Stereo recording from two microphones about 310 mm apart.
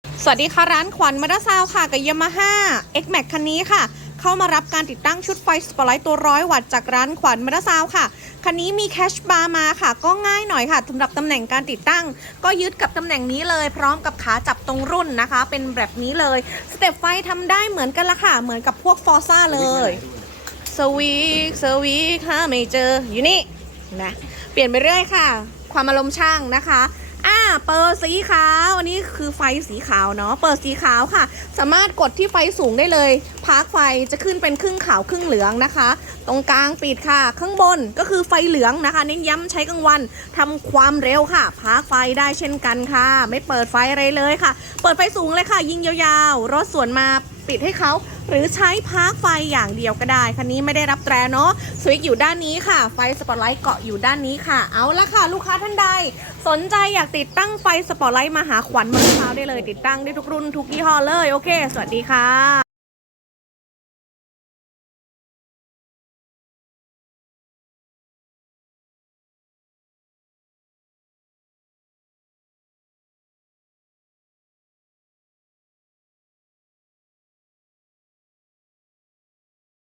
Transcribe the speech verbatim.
สวัสดีค่ะร้านขวัญมาด้าซาวค่ะกับ Yamaha เอ็กซ์ แม็กซ์ คันนี้ค่ะเข้ามารับการติดตั้งชุดไฟสปอตไลท์ตัวร้อยวัตต์จากร้านขวัญมาด้าซาวค่ะคันนี้มีแคชบาร์มาค่ะก็ง่ายหน่อยค่ะสำหรับตำแหน่งการติดตั้งก็ยึดกับตำแหน่งนี้เลยพร้อมกับขาจับตรงรุ่นนะคะเป็นแบบนี้เลยสเต็ปไฟทำได้เหมือนกันละค่ะเหมือนกับพวกฟอร์ซ่าเลยสวีกสวีกค่ะไม่เจออยู่นี่นะเปลี่ยนไปเรื่อยค่ะความอารมณ์ช่างนะคะอ่าเปิดสีขาวอันนี้คือไฟสีขาวเนาะเปิดสีขาวค่ะสามารถกดที่ไฟสูงได้เลยพาร์คไฟจะขึ้นเป็นครึ่งขาวครึ่งเหลืองนะคะตรงกลางปิดค่ะข้างบนก็คือไฟเหลืองนะคะเน้นย้ำใช้กลางวันทำความเร็วค่ะพาร์คไฟได้เช่นกันค่ะไม่เปิดไฟอะไรเลยค่ะเปิดไฟสูงเลยค่ะยิงยาวๆรถสวนมาปิดให้เขาหรือใช้พาร์คไฟอย่างเดียวก็ได้คันนี้ไม่ได้รับแตรเนาะสวิตช์อยู่ด้านนี้ค่ะไฟสปอตไลท์เกาะอยู่ด้านนี้ค่ะเอาละค่ะลูกค้าท่านใดสนใจอยากติดตั้งไฟสปอตไลท์มาหาขวัญมาด้าซาวได้เลยติดตั้งได้ทุกรุ่นทุกยี่ห้อเลยโอเคสวัสดีค่ะ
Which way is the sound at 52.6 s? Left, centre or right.
Left.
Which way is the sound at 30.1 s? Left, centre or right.
Centre.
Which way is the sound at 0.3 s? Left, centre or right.
Centre.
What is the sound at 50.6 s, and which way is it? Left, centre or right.
A woman's voice, centre.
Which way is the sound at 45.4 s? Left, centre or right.
Centre.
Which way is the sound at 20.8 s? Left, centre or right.
Centre.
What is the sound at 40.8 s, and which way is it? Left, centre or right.
A woman's voice, centre.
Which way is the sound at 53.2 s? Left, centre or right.
Centre.